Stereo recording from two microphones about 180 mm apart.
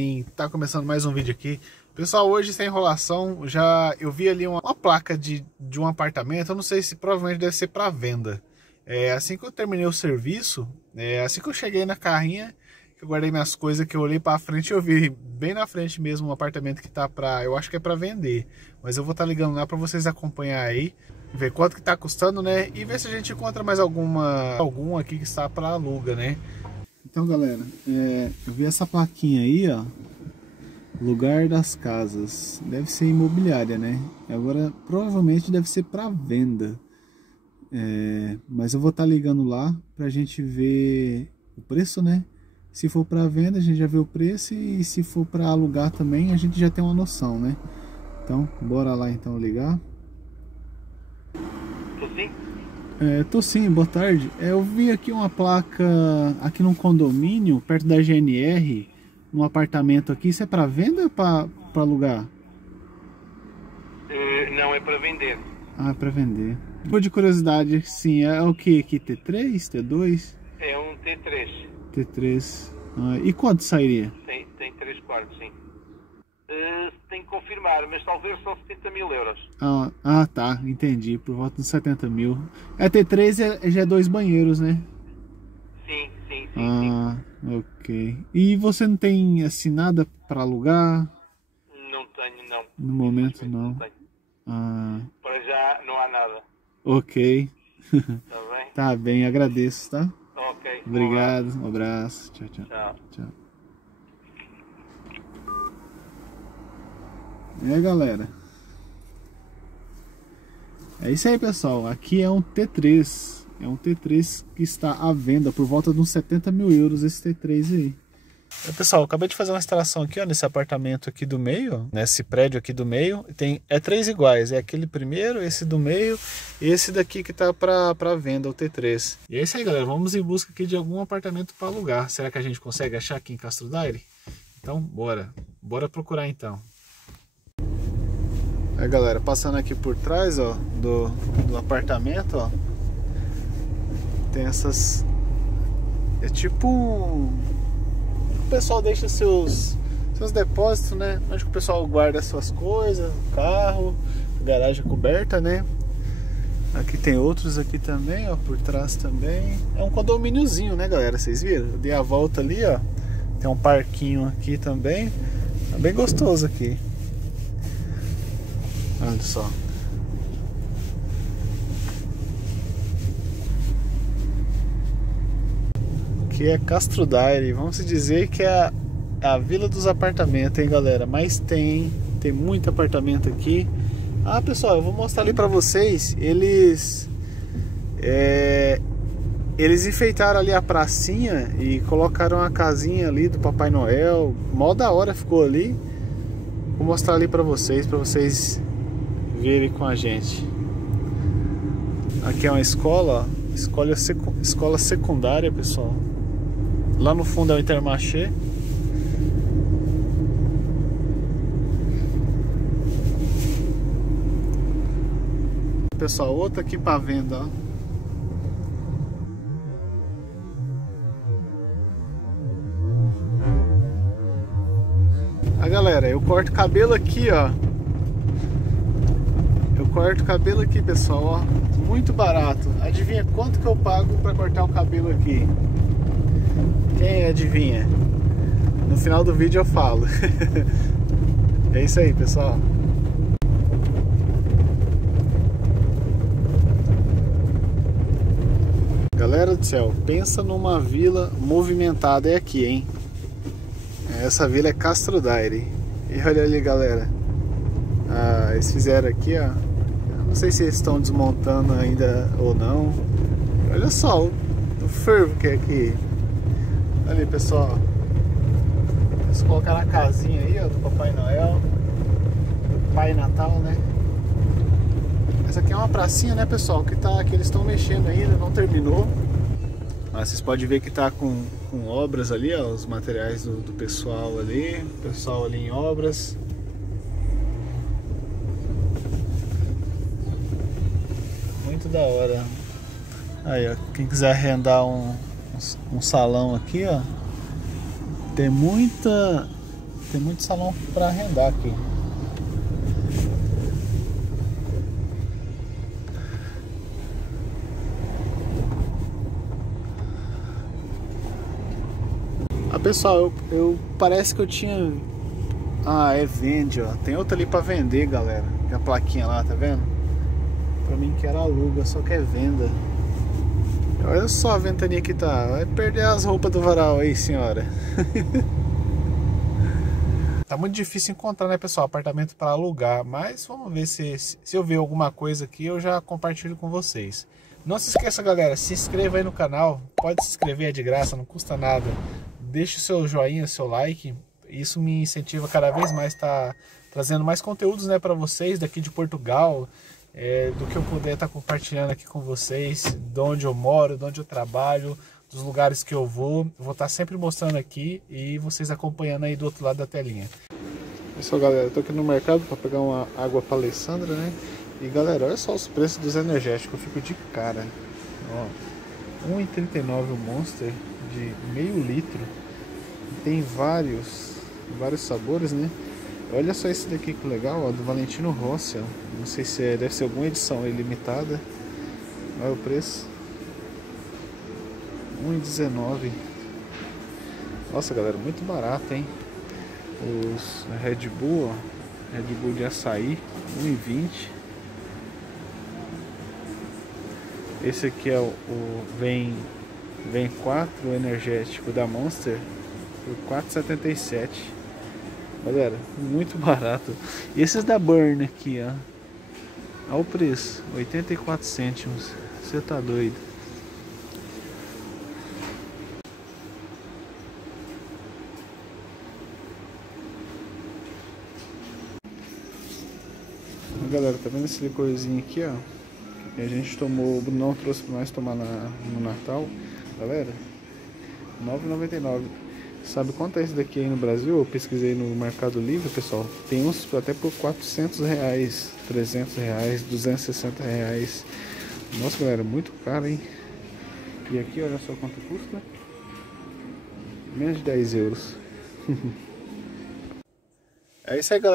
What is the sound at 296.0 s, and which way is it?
Speech, centre (ahead or behind).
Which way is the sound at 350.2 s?
15° right (ahead or behind).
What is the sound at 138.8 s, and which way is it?
Speech, 20° right (ahead or behind).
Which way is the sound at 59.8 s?
15° left (ahead or behind).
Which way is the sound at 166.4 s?
20° right (ahead or behind).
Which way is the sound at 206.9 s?
25° right (ahead or behind).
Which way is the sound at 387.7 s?
Centre (ahead or behind).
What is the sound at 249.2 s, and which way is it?
Speech, 25° right (ahead or behind).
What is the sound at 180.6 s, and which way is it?
Speech, 25° right (ahead or behind).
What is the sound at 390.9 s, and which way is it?
Speech, centre (ahead or behind).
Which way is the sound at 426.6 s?
Centre (ahead or behind).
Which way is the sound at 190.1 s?
10° right (ahead or behind).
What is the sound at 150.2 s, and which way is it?
Speech, 15° right (ahead or behind).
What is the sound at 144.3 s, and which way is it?
Speech, 20° right (ahead or behind).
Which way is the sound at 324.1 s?
15° right (ahead or behind).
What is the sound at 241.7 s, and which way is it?
Speech, 10° right (ahead or behind).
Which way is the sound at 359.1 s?
15° right (ahead or behind).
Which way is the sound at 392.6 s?
5° right (ahead or behind).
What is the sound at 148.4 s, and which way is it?
Speech, 35° right (ahead or behind).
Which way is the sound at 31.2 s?
20° left (ahead or behind).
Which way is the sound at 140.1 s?
15° right (ahead or behind).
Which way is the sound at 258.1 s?
20° right (ahead or behind).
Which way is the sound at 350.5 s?
Centre (ahead or behind).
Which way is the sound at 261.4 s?
15° right (ahead or behind).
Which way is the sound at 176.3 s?
20° right (ahead or behind).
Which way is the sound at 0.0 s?
5° right (ahead or behind).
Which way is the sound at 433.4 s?
Centre (ahead or behind).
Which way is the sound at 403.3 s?
Centre (ahead or behind).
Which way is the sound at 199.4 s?
30° right (ahead or behind).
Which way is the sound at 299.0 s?
5° right (ahead or behind).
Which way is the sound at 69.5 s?
45° right (ahead or behind).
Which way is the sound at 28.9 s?
20° left (ahead or behind).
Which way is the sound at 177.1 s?
15° right (ahead or behind).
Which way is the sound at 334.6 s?
10° right (ahead or behind).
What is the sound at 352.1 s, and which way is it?
Speech, centre (ahead or behind).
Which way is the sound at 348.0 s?
15° right (ahead or behind).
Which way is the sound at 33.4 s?
20° left (ahead or behind).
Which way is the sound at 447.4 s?
10° right (ahead or behind).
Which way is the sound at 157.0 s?
25° right (ahead or behind).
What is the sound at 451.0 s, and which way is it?
Speech, 10° left (ahead or behind).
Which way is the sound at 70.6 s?
60° left (ahead or behind).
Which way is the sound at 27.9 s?
35° left (ahead or behind).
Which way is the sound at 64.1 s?
60° left (ahead or behind).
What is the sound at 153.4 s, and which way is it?
Speech, 35° right (ahead or behind).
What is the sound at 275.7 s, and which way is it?
Speech, 25° right (ahead or behind).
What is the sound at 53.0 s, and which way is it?
Speech, 15° left (ahead or behind).